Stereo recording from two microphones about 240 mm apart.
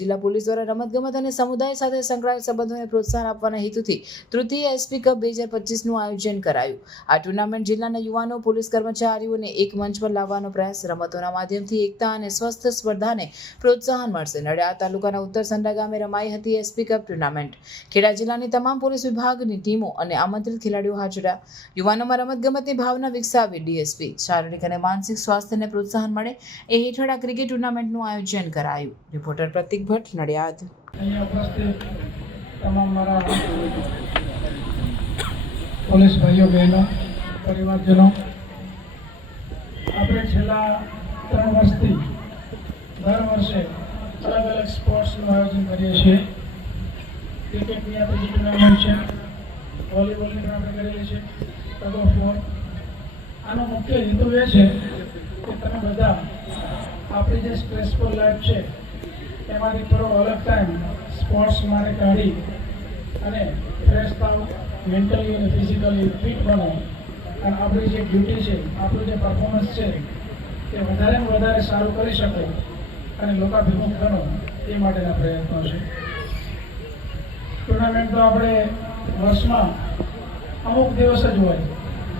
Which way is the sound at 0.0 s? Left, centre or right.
Centre.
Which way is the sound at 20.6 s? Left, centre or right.
Centre.